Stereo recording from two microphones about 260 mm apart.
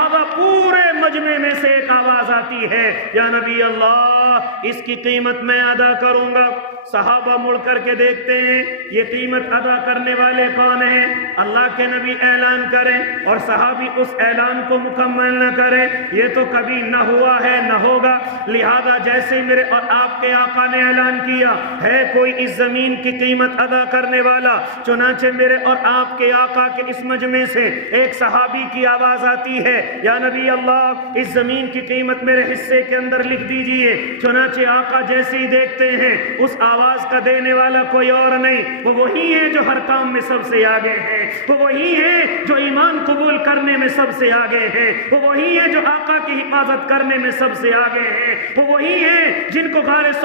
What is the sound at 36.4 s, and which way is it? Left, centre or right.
A man's voice, right.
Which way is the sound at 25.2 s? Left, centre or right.
Right.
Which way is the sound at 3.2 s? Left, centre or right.
Right.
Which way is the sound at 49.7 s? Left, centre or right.
Right.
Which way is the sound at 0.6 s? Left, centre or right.
Right.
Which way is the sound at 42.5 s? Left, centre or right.
Right.